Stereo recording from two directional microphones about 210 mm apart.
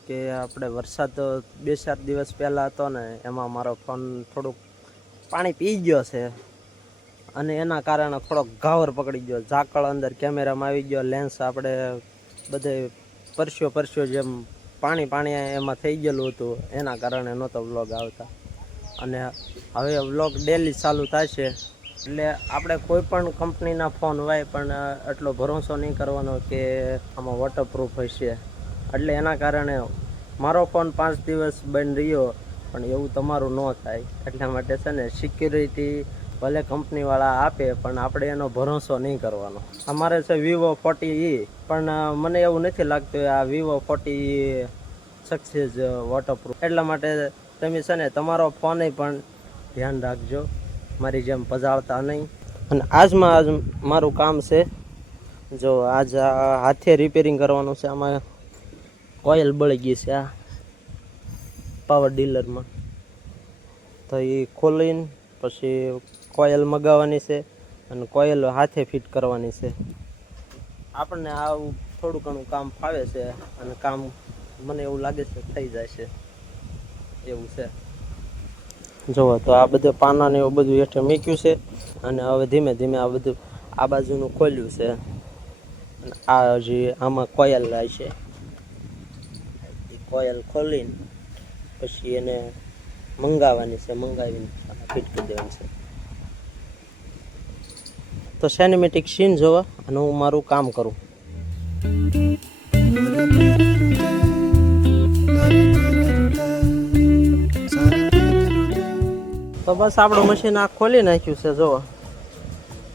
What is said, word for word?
કે આપણે વરસાદ બે ચાર દિવસ પહેલાં હતો ને એમાં મારો ફોન થોડુંક પાણી પી ગયો છે અને એના કારણે થોડોક ઘાવર પકડી ગયો, ઝાકળ અંદર કેમેરામાં આવી ગયો, લેન્સ આપણે બધે પરસ્યો પરસ્યો જેમ પાણી પાણી એમાં થઈ ગયેલું હતું, એના કારણે નહોતો વ્લોગ આવતા. અને હવે વ્લોગ ડેલી ચાલુ થશે. એટલે આપણે કોઈ પણ કંપનીના ફોન હોય પણ એટલો ભરોસો નહીં કરવાનો કે આમાં વોટરપ્રૂફ હશે. એટલે એના કારણે મારો ફોન પાંચ દિવસ બંધ રહ્યો, પણ એવું તમારું ન થાય એટલા માટે છે ને સિક્યુરિટી ભલે કંપનીવાળા આપે પણ આપણે એનો ભરોસો નહીં કરવાનો. અમારે છે વિવો ફોર્ટી ઈ, પણ મને એવું નથી લાગતું આ વિવો ફોર્ટી ઈ સક્સેસ વોટરપ્રૂફ. એટલા માટે તમે છે ને તમારો ફોન પણ ધ્યાન રાખજો, મારી જેમ પજાળતા નહીં. અને આજમાં આજ મારું કામ છે, જો આજ હાથે રિપેરિંગ કરવાનું છે. આમાં કોઇલ બળી ગઈ છે આ પાવર ડીલરમાં, તો એ ખોલીને પછી કોઇલ મગાવવાની છે અને કોઇલ હાથે ફિટ કરવાની છે. આપણને આવું થોડું ઘણું કામ ફાવે છે અને કામ મને એવું લાગે છે થઈ જાય છે એવું છે. જુઓ તો આ બધું પાનાને એવું બધું હેઠે મૂક્યું છે અને હવે ધીમે ધીમે આ બધું આ બાજુનું ખોલ્યું છે અને આ હજી આમાં કોયલ જાય છે. કોયલ ખોલીને પછી એને મંગાવવાની છે, મંગાવીને ફિટ કરી દેવાની છે. તો સિનેમેટિક સીન જોવા અને હું મારું કામ કરું. તો બસ આપણું મશીન આ ખોલી નાખ્યું છે. જુઓ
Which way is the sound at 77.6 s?
5° left (ahead or behind).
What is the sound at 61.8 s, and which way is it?
A man's voice, 10° left (ahead or behind).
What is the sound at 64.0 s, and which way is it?
Speech, centre (ahead or behind).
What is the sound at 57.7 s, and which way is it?
Speech, 20° right (ahead or behind).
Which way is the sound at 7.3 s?
5° left (ahead or behind).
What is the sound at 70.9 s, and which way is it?
Speech, centre (ahead or behind).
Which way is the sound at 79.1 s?
10° left (ahead or behind).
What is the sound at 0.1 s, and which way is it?
Speech, centre (ahead or behind).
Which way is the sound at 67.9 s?
5° right (ahead or behind).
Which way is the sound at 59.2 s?
Centre (ahead or behind).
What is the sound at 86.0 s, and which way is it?
Speech, 5° right (ahead or behind).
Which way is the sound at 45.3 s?
5° left (ahead or behind).